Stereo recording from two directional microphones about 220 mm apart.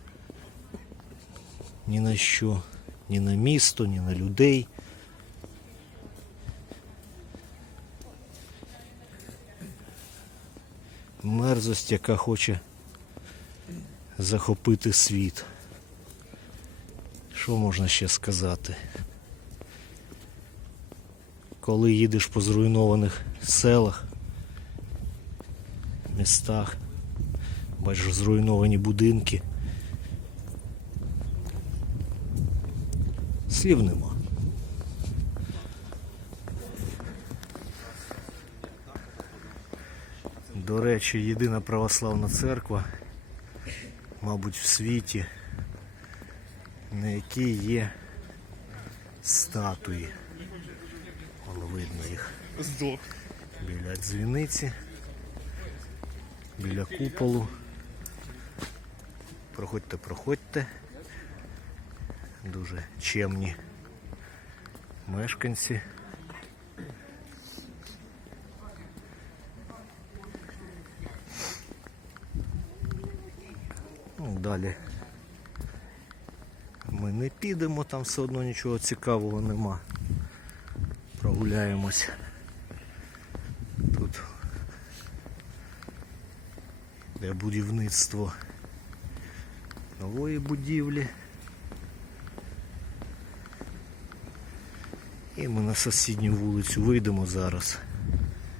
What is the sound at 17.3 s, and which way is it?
A man's voice, 20° left (ahead or behind).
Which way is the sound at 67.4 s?
15° right (ahead or behind).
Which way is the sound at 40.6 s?
5° left (ahead or behind).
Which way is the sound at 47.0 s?
10° left (ahead or behind).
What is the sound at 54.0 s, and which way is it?
Speech, 10° left (ahead or behind).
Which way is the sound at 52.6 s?
40° right (ahead or behind).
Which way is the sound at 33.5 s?
20° left (ahead or behind).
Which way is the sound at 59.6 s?
Centre (ahead or behind).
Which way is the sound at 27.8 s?
20° left (ahead or behind).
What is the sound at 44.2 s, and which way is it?
Speech, 10° left (ahead or behind).